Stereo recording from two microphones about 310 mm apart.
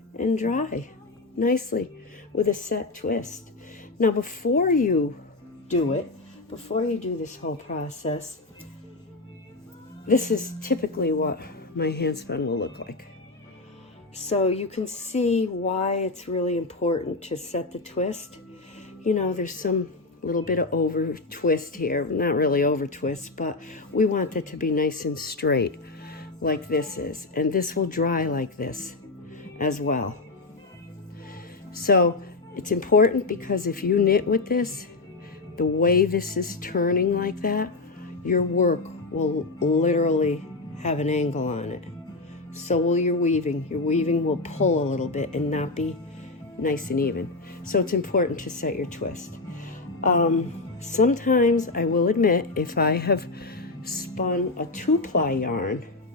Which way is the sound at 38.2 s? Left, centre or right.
Left.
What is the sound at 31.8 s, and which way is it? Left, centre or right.
Speech, left.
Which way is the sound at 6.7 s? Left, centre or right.
Left.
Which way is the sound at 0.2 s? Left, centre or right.
Left.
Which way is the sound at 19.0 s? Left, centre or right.
Left.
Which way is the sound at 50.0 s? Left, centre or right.
Left.